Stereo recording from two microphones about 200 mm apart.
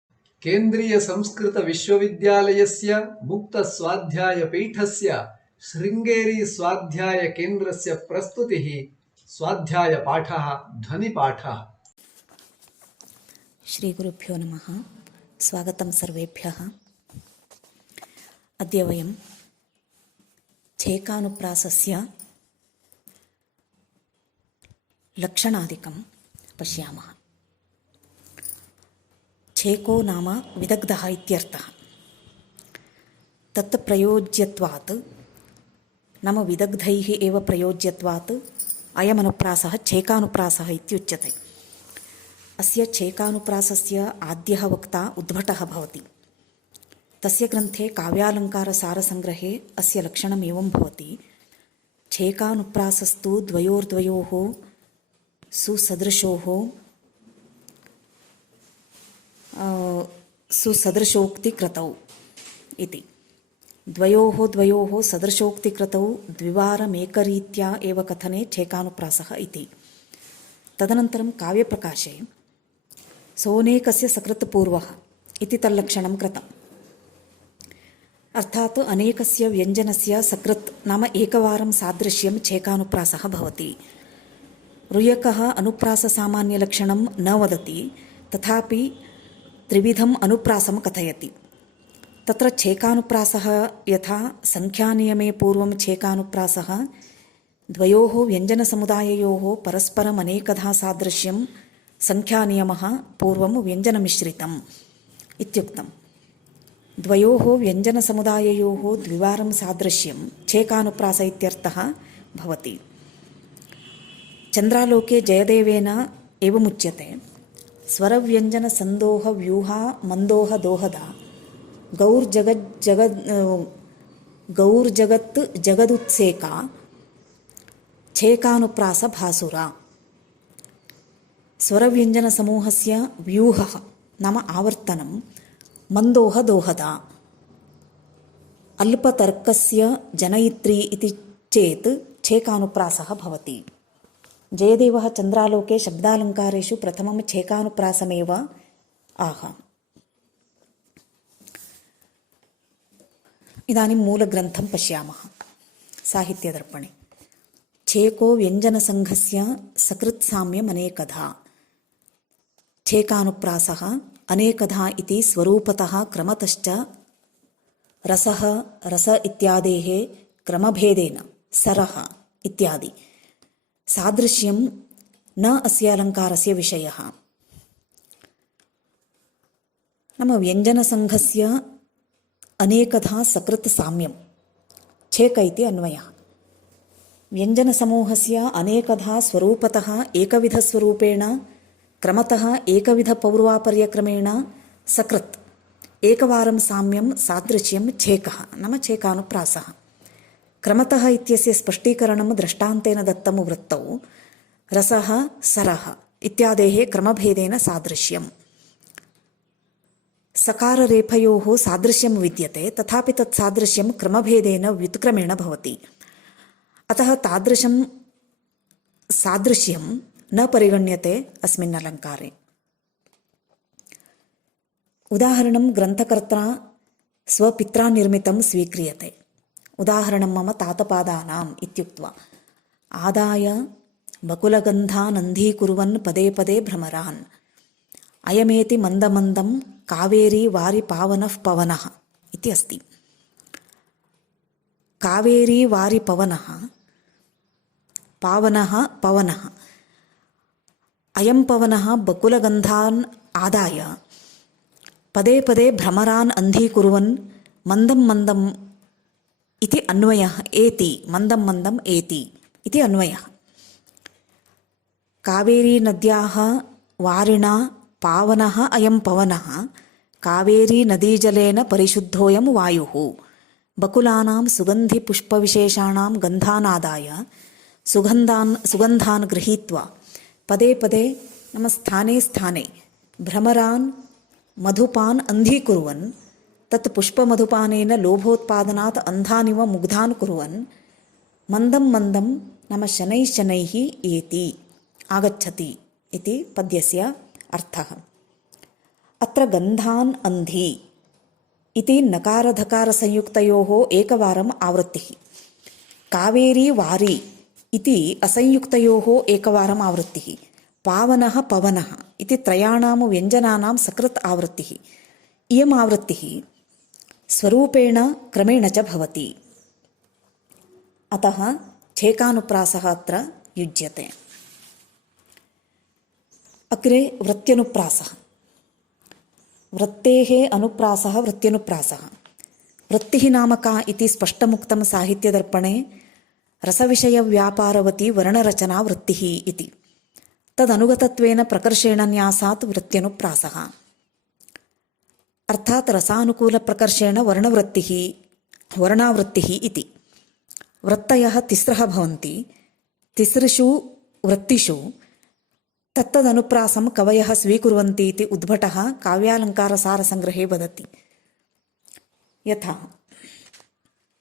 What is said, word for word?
केन्द्रीय संस्कृत विश्वविद्यालयस्य मुक्त स्वाध्याय पीठस्य शृंगेरी स्वाध्याय केन्द्रस्य प्रस्तुतिः स्वाध्याय पाठः ध्वनिपाठः। श्री गुरुभ्यो नमः। स्वागतं सर्वेभ्यः। अद्य वयं छेकानुप्रासस्य लक्षणादिकं पश्यामः। छेको नाम विदग्धः इत्यर्थः। तत् प्रयोज्यत्वात् नाम विदग्धैः एव प्रयोज्यत्वात् अयमनुप्रासः छेकानुप्रासः इत्युच्यते। अस्य छेकानुप्रासस्य आद्यः वक्ता उद्भटः भवति। तस्य ग्रन्थे काव्यालङ्कारसारसङ्ग्रहे अस्य लक्षणम् एवं भवति। छेकानुप्रासस्तु द्वयोर्द्वयोः सुसदृशोः सुसदृशोक्तिकृतौ इति। द्वयोः द्वयोः सदृशोक्तिकृतौ द्विवारमेकरीत्या एव कथने छेकानुप्रासः इति। तदनन्तरं काव्यप्रकाशे सोनेकस्य सकृत्पूर्वः इति तल्लक्षणं कृतम्। अर्थात् अनेकस्य व्यञ्जनस्य सकृत् नाम एकवारं सादृश्यं छेकानुप्रासः भवति। रुयकः अनुप्राससामान्यलक्षणं न वदति, तथापि त्रिविधम् अनुप्रासं कथयति। तत्र छेकानुप्रासः यथा संख्यानियमे पूर्वं छेकानुप्रासः द्वयोः व्यञ्जनसमुदाययोः परस्परम् अनेकधा सादृश्यं संख्यानियमः पूर्वं व्यञ्जनमिश्रितम् इत्युक्तम्। द्वयोः व्यञ्जनसमुदाययोः द्विवारं सादृश्यं छेकानुप्रास इत्यर्थः भवति। चन्द्रालोके जयदेवेन एवमुच्यते। स्वरव्यञ्जनसन्दोह व्यूहा मन्दोह दोहदा गौर्जगत् जगद् गौर्जगत् जगदुत्सेका छेकानुप्रास भासुरा। स्वरव्यञ्जनसमूहस्य व्यूहः नाम आवर्तनं मन्दोह दोहदा। अल्पतर्कस्य जनयित्री इति चेत् छेकानुप्रासः भवति। जयदेवः चन्द्रालोके शब्दालङ्कारेषु प्रथमं छेकानुप्रासमेव आह। इदानीं मूलग्रन्थं पश्यामः। साहित्यदर्पणे छेको व्यञ्जनसङ्घस्य सकृत्साम्यम् अनेकधा। छेकानुप्रासः अनेकधा इति स्वरूपतः क्रमतश्च रसः रस इत्यादेः क्रमभेदेन सरः इत्यादि सादृश्यं न अस्य अलङ्कारस्य विषयः। नाम व्यञ्जनसङ्घस्य अनेकधा सकृत् साम्यं छेक इति अन्वयः। ವ್ಯಂಜನಸಮೂಹಸ್ಯ ಅನೇಕಧಾ ಸ್ವರೂಪತಃ ಏಕವಿಧಸ್ವರೂಪೇಣ ಕ್ರಮತಃ ಏಕವಿಧಪೌರ್ವಾಪರ್ಯಕ್ರಮೇಣ ಸಕೃತ್ ಏಕವಾರಂ ಸಾಮ್ಯಂ ಸಾದೃಶ್ಯಂ ಛೇಕಃ ನಮ ಛೇಕಾನುಪ್ರಾಸಃ. ಕ್ರಮತಃ ಇತ್ಯಸ್ಯ ಸ್ಪಷ್ಟೀಕರಣಂ ದೃಷ್ಟಾಂತೇನ ದತ್ತಂ ವೃತ್ತೌ ರಸಃ ಸರಃ ಇತ್ಯಾದೇಃ ಕ್ರಮಭೇದೇನ ಸಾದೃಶ್ಯಂ. ಸಕಾರರೇಫಯೋಃ ಸಾದೃಶ್ಯಂ ವಿದ್ಯತೆ ತಥಾಪಿ ತತ್ ಸಾದೃಶ್ಯಂ ಕ್ರಮಭೇದೇನ ವ್ಯುತ್ಕ್ರಮೇಣ ಭವತಿ. ಅತಃ ತಾದೃಶಂ ಸಾದೃಶ್ಯಂ ನ ಪರಿಗಣ್ಯತೆ ಅಸ್ಮಿನ್ ಅಲಂಕಾರೆ. ಉದಾಹರಣಂ ಗ್ರಂಥಕರ್ತಾ ಸ್ವಪಿತ್ರಾ ನಿರ್ಮಿತಂ ಸ್ವೀಕ್ರಿಯತೆ. ಉದಾಹರಣಂ ಮಮ ತಾತಪಾದಾನಾಂ ಇತ್ಯುಕ್ತ್ವಾ ಆದಾಯ ಬಕುಲಗಂಧಾನಂಧೀಕುರ್ವನ್ ಪದೇ ಪದೇ ಭ್ರಮರಾನ್ ಅಯಮೇತಿ ಮಂದಮಂದಂ ಕಾವೇರಿ ವಾರಿ ಪಾವನಃ ಪವನಃ ಇತಿ ಅಸ್ತಿ. ಕಾವೇರಿ ವಾರಿ ಪವನಃ ಪಾವನಃ ಪವನಃ ಅಯಂ ಪವನಃ ಬಕುಲಗಂಧಾನ್ ಆದಾಯ ಪದೇ ಪದೇ ಭ್ರಮರಾನ್ ಅಂಧೀಕುರ್ವನ್ ಮಂದಂ ಮಂದಂ ಇತಿ ಅನ್ವಯಃ ಏತಿ ಮಂದಂ ಮಂದಂ ಏತಿ ಇತಿ ಅನ್ವಯಃ. ಕಾವೇರಿ ನದ್ಯಾಃ ವಾರಿಣಾ ಪಾವನಃ ಅಯಂ ಪವನಃ ಕಾವೇರಿ ನದೀಜಲೇನ ಪರಿಶುದ್ಧೋಯಂ ವಾಯುಃ ಬಕುಲಾನಾಂ ಸುಗಂಧಿ ಪುಷ್ಪವಿಶೇಷಾಣಾಂ ಗಂಧಾನಾದಾಯ ಸುಗಂಧಾನ್ ಸುಗಂಧಾನ್ ಗೃಹೀತ್ವಾ ಪದೇ ಪದೇ ನಮ್ಮ ಸ್ಥಾನೇ ಸ್ಥಾನೇ ಭ್ರಮರಾನ್ ಮಧುಪಾನ್ ಅಂಧೀಕುರ್ವನ್ ತತ್ ಪುಷ್ಪಮಧುಪಾನೇನ ಲೋಭೋತ್ಪಾದನಾತ್ ಅಂಧಾನಿವ ಮುಗ್ಧಾನ್ ಕುರ್ವನ್ ಮಂದಂ ಮಂದಂ ನಮ್ಮ ಶನೈ ಶನೈಃ ಏತಿ ಆಗಚ್ಚತಿ ಇತಿ ಪದ್ಯಸ್ಯ ಅರ್ಥಃ. ಅತ್ರ ಗಂಧಾನ್ ಅಂಧಿ ಇತಿ ನಕಾರಧಕಾರ ಸಂಯುಕ್ತಯೋಃ ಏಕವಾರಂ ಆವೃತ್ತಿಃ. ಕಾವೇರಿ ವಾರಿ ಇತಿ ಅಸಂಯುಕ್ತಯೋಃ ಏಕವಾರಂ ಆವೃತ್ತಿಃ. ಪಾವನಃ ಪವನಃ ಇತಿ ತ್ರಯಾಣಾಂ ವ್ಯಂಜನಾನಾಂ ಸಕೃತ್ ಆವೃತ್ತಿಃ. ಇಯಂ ಆವೃತ್ತಿಃ ಸ್ವರೂಪೇಣ ಕ್ರಮೇಣ ಚ ಭವತಿ. ಅತಃ ಛೇಕಾನುಪ್ರಾಸಃ ಅತ್ರ ಯುಜ್ಯತೆ. ಅಗ್ರೆ ವೃತ್ಯನುಪ್ರಾಸಃ. ವೃತ್ತೇಃ ಅನುಪ್ರಾಸಃ ವೃತ್ಯನುಪ್ರಾಸಃ. ವೃತ್ತಿಃ ನಾಮ ಕಾ ಇತಿ ಸ್ಪಷ್ಟಮುಕ್ತಂ ಸಾಹಿತ್ಯದರ್ಪಣೆ ರಸವಿಷಯವ್ಯಾಪಾರವತಿ ವರ್ಣರಚನಾ ವೃತ್ತಿಃ ಇತಿ. ತದನುಗತತ್ವೇನ ಪ್ರಕರ್ಷೇಣ ನ್ಯಾಸಾತ್ ವೃತ್ಯನುಪ್ರಾಸಃ. ಅರ್ಥಾತ್ ರಸಾನುಕೂಲ ಪ್ರಕರ್ಷೇಣ ವರ್ಣವೃತ್ತಿಃ ವರ್ಣಾವೃತ್ತಿಃ ಇತಿ. ವೃತ್ತಯಃ ತಿಸ್ರಃ ಭವಂತಿ. ತಿಸ್ರಿಷು ವೃತ್ತಿಷು ತತ್ತದನುಪ್ರಾಸಂ ಕವಯಃ ಸ್ವೀಕುರ್ವಂತಿ ಇತಿ ಉದ್ಭಟಃ ಕಾವ್ಯಾಲಂಕಾರಸಾರಸಂಗ್ರಹೇ ವದತಿ. ಯಥಾ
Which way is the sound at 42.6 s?
55° left (ahead or behind).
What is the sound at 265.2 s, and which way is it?
Speech, 50° left (ahead or behind).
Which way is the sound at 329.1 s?
40° left (ahead or behind).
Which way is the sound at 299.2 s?
40° left (ahead or behind).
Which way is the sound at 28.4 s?
55° left (ahead or behind).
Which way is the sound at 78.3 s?
50° left (ahead or behind).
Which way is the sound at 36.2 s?
55° left (ahead or behind).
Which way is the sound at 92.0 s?
50° left (ahead or behind).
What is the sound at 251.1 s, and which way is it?
Speech, 55° left (ahead or behind).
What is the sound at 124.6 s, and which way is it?
A woman's voice, 50° left (ahead or behind).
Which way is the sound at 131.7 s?
50° left (ahead or behind).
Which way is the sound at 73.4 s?
50° left (ahead or behind).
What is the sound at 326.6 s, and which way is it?
A woman's voice, 50° left (ahead or behind).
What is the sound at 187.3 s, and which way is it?
A woman's voice, 35° left (ahead or behind).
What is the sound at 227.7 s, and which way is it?
A woman's voice, 50° left (ahead or behind).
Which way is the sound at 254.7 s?
50° left (ahead or behind).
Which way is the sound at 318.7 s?
45° left (ahead or behind).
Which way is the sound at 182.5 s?
50° left (ahead or behind).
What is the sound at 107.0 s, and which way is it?
A woman's voice, 50° left (ahead or behind).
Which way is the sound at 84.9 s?
50° left (ahead or behind).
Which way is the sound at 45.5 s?
55° left (ahead or behind).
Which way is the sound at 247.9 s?
50° left (ahead or behind).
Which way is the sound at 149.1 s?
45° left (ahead or behind).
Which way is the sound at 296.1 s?
50° left (ahead or behind).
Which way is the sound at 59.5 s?
55° left (ahead or behind).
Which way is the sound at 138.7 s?
45° left (ahead or behind).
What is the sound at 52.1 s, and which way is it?
A woman's voice, 55° left (ahead or behind).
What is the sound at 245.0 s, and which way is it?
A woman's voice, 50° left (ahead or behind).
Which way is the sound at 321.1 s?
45° left (ahead or behind).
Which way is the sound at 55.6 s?
55° left (ahead or behind).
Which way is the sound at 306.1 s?
45° left (ahead or behind).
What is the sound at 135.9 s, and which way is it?
A man's voice, 35° left (ahead or behind).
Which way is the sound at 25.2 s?
55° left (ahead or behind).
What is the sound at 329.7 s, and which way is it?
A woman's voice, 45° left (ahead or behind).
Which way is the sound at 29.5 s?
55° left (ahead or behind).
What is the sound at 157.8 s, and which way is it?
A woman's voice, 55° left (ahead or behind).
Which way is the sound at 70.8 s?
50° left (ahead or behind).